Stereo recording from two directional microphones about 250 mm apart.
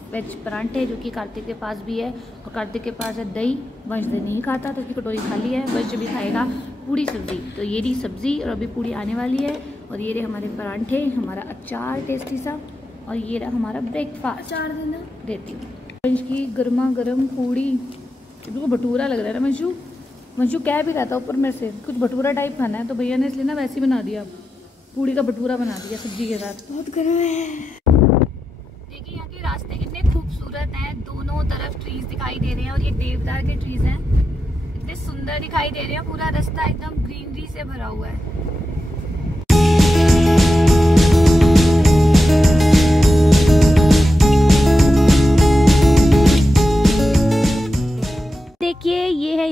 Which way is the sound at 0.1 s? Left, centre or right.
Centre.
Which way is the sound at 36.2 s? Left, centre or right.
Centre.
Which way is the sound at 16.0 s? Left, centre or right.
Centre.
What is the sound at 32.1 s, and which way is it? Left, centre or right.
Speech, centre.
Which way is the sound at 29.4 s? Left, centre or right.
Centre.